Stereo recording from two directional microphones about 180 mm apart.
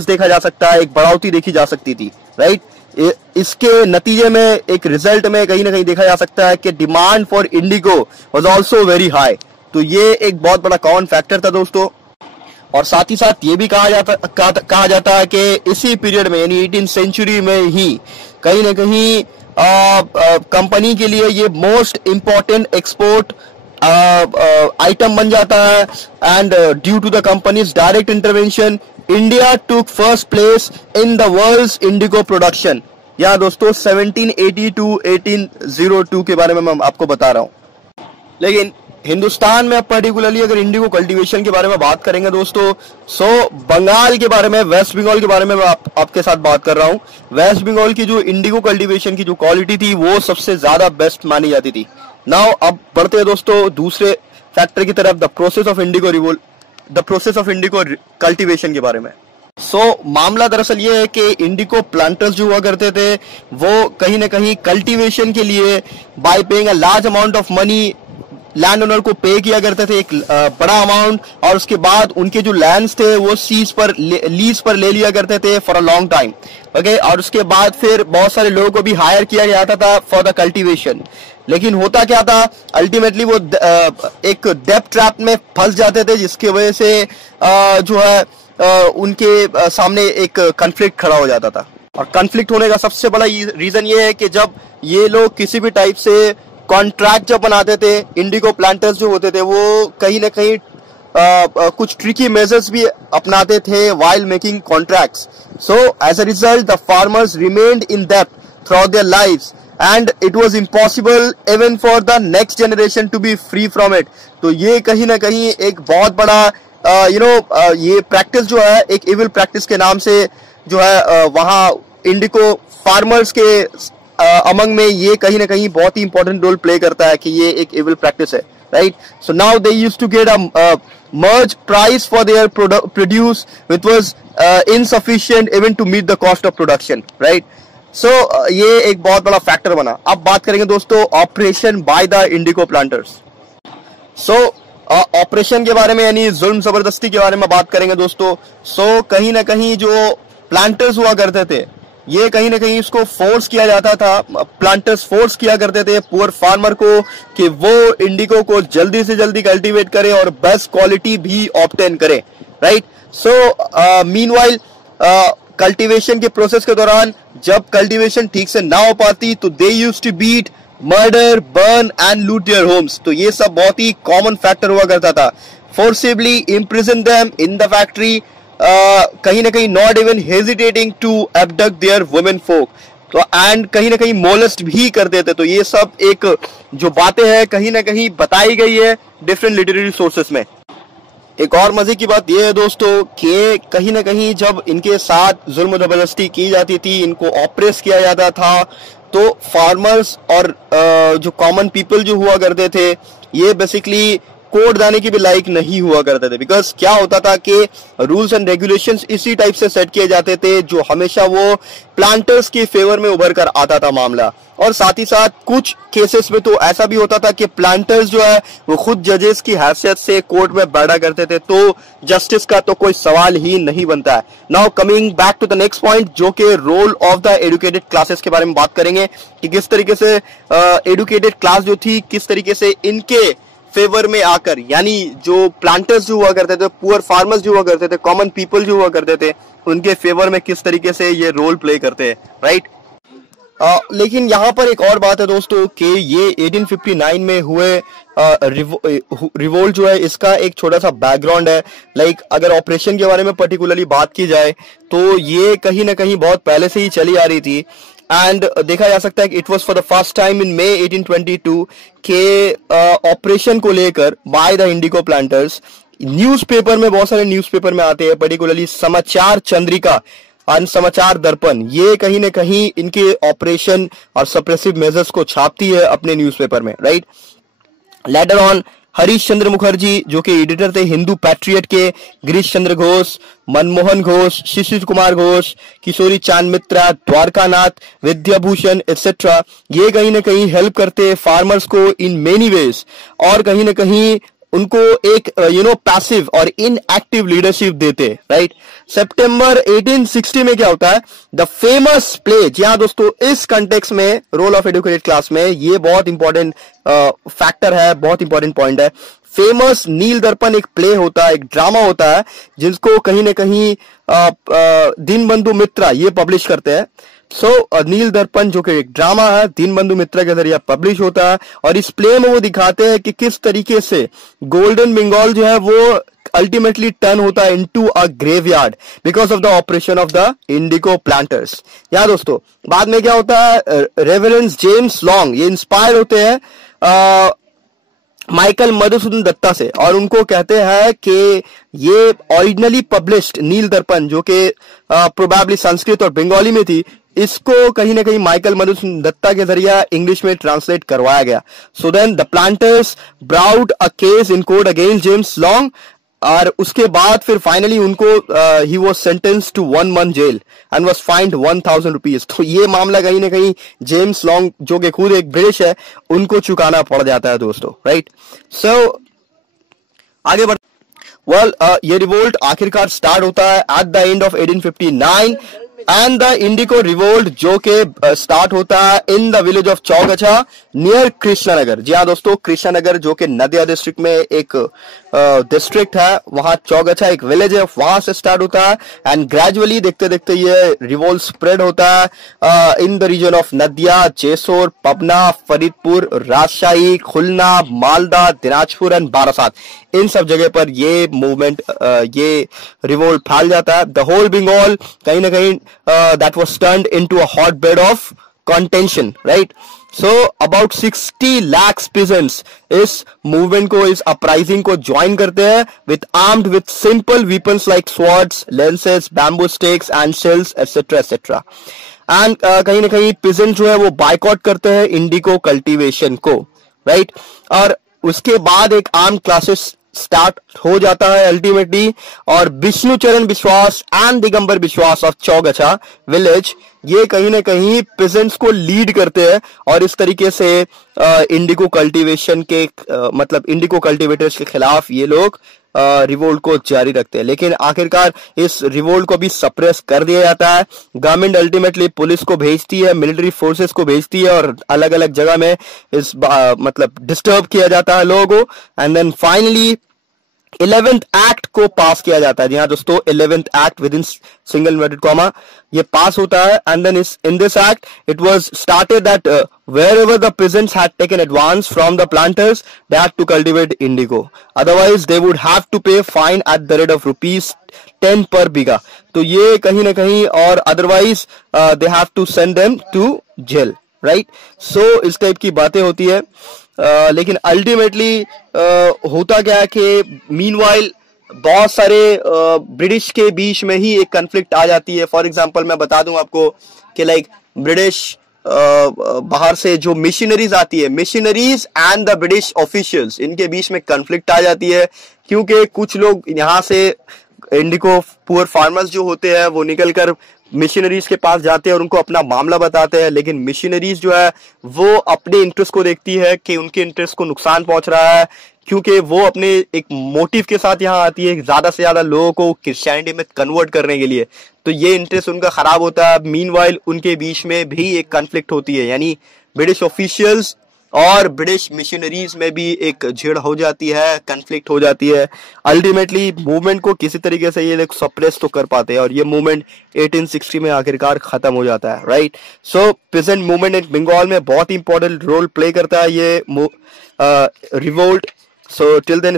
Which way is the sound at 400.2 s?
45° right (ahead or behind).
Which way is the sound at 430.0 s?
25° right (ahead or behind).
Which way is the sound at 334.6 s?
20° right (ahead or behind).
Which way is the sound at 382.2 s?
20° right (ahead or behind).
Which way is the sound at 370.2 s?
15° right (ahead or behind).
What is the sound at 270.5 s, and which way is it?
A man's voice, 25° right (ahead or behind).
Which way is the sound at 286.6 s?
25° right (ahead or behind).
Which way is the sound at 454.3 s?
25° right (ahead or behind).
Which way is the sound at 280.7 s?
35° right (ahead or behind).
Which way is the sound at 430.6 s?
35° right (ahead or behind).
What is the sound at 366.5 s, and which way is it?
Speech, 25° right (ahead or behind).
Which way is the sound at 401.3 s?
25° right (ahead or behind).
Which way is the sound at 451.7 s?
30° right (ahead or behind).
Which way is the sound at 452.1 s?
20° right (ahead or behind).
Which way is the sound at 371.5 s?
30° right (ahead or behind).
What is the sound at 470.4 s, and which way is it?
Speech, 10° right (ahead or behind).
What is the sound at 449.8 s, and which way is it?
Speech, 30° right (ahead or behind).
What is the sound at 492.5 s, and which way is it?
Speech, centre (ahead or behind).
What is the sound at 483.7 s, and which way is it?
Speech, 25° right (ahead or behind).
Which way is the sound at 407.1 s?
45° right (ahead or behind).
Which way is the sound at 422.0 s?
20° right (ahead or behind).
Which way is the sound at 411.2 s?
60° right (ahead or behind).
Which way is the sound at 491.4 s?
Centre (ahead or behind).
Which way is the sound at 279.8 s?
20° right (ahead or behind).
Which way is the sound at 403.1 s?
25° right (ahead or behind).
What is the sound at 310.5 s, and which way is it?
A man's voice, 20° right (ahead or behind).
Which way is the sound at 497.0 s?
Centre (ahead or behind).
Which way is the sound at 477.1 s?
35° right (ahead or behind).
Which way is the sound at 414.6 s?
35° right (ahead or behind).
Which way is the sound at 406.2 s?
40° right (ahead or behind).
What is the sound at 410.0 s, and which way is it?
Speech, 40° right (ahead or behind).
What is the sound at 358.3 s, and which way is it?
Speech, 25° right (ahead or behind).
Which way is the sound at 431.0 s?
20° right (ahead or behind).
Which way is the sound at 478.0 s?
30° right (ahead or behind).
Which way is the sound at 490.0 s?
10° right (ahead or behind).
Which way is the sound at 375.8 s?
25° right (ahead or behind).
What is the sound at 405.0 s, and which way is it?
Speech, 35° right (ahead or behind).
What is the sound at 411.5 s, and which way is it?
Speech, 35° right (ahead or behind).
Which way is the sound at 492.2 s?
15° right (ahead or behind).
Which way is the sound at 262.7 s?
35° right (ahead or behind).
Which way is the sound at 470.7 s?
25° right (ahead or behind).